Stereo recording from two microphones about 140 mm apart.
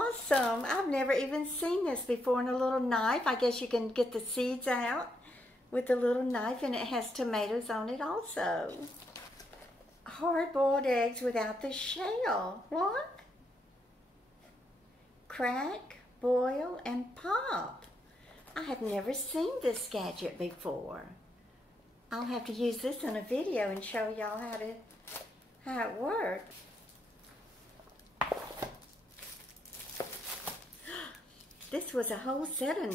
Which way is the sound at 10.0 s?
5° left (ahead or behind).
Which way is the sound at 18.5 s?
5° left (ahead or behind).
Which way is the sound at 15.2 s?
5° left (ahead or behind).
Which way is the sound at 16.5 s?
5° left (ahead or behind).